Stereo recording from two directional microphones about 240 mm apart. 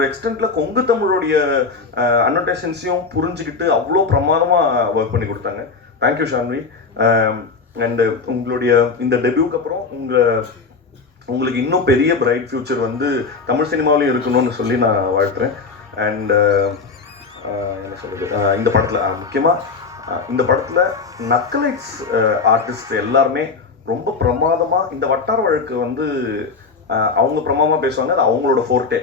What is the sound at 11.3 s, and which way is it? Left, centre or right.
Speech, right.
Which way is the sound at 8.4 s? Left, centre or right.
Right.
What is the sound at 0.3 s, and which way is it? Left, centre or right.
Speech, right.